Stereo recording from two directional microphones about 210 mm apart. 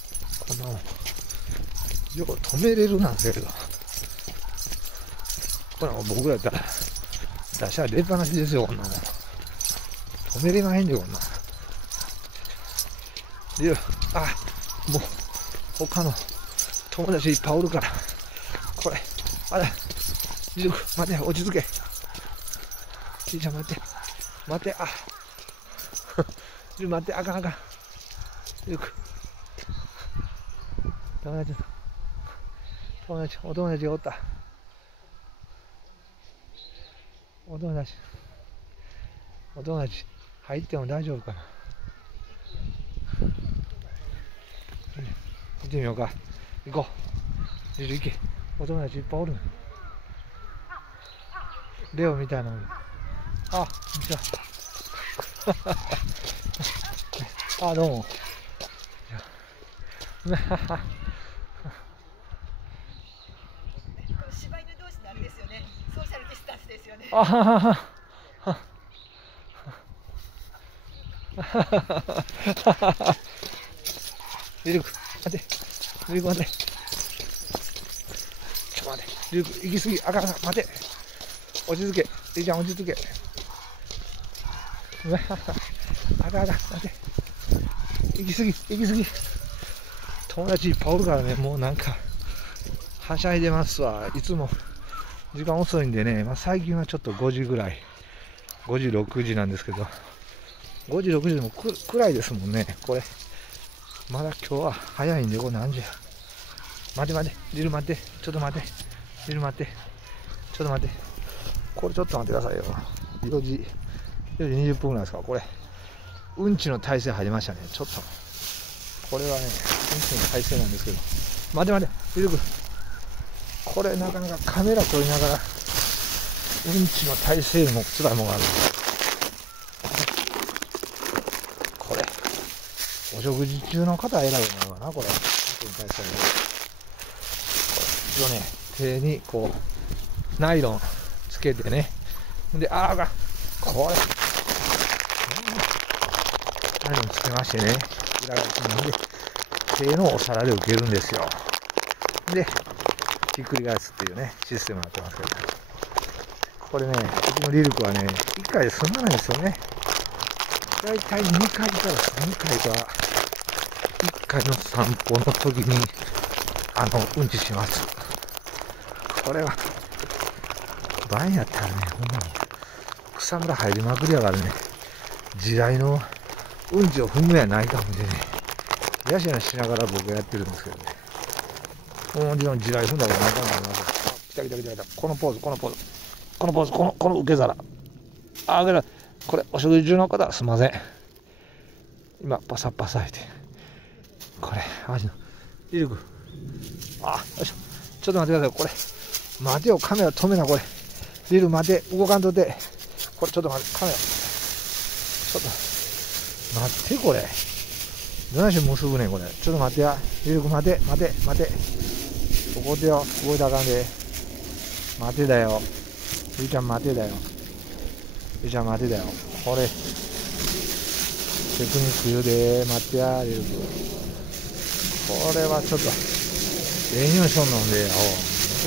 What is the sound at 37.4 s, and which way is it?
Speech, 10° right (ahead or behind).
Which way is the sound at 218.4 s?
10° right (ahead or behind).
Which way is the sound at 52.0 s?
5° right (ahead or behind).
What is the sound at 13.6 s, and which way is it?
Speech, 5° right (ahead or behind).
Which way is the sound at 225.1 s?
5° left (ahead or behind).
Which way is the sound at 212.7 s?
10° right (ahead or behind).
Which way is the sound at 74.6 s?
10° right (ahead or behind).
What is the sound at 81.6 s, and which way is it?
Speech, 5° right (ahead or behind).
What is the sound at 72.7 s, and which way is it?
Speech, 5° right (ahead or behind).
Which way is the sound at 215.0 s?
10° right (ahead or behind).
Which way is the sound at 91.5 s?
10° right (ahead or behind).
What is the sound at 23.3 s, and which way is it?
Speech, centre (ahead or behind).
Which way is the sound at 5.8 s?
15° right (ahead or behind).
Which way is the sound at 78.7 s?
10° right (ahead or behind).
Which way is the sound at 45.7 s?
5° right (ahead or behind).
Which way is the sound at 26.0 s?
5° right (ahead or behind).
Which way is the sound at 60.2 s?
5° right (ahead or behind).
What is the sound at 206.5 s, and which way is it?
Speech, 10° right (ahead or behind).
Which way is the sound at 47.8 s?
10° right (ahead or behind).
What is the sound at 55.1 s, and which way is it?
Speech, 10° right (ahead or behind).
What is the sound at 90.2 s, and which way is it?
Speech, 10° right (ahead or behind).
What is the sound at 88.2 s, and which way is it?
Speech, 15° right (ahead or behind).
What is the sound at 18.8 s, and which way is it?
Speech, 20° right (ahead or behind).